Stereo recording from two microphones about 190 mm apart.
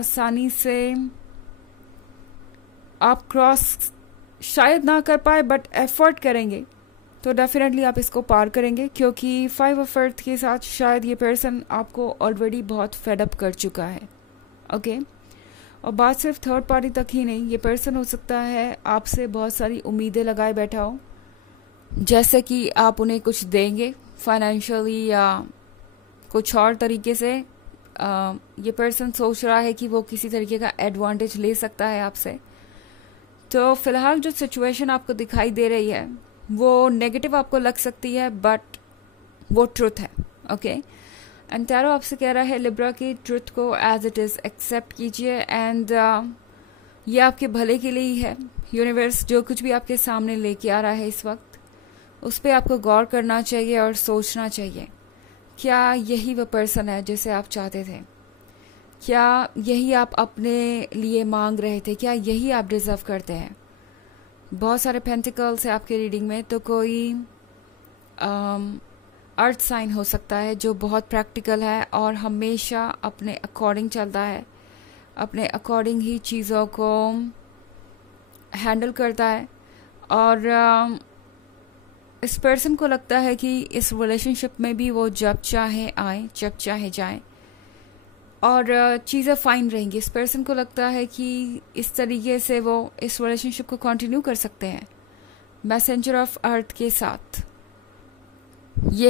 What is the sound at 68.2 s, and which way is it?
A woman's voice, 60° left (ahead or behind).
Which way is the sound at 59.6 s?
60° left (ahead or behind).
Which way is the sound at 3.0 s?
60° left (ahead or behind).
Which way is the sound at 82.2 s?
60° left (ahead or behind).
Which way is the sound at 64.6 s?
60° left (ahead or behind).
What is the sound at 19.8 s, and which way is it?
Speech, 55° left (ahead or behind).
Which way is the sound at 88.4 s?
55° left (ahead or behind).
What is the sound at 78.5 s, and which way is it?
A woman's voice, 55° left (ahead or behind).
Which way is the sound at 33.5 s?
60° left (ahead or behind).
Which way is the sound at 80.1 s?
60° left (ahead or behind).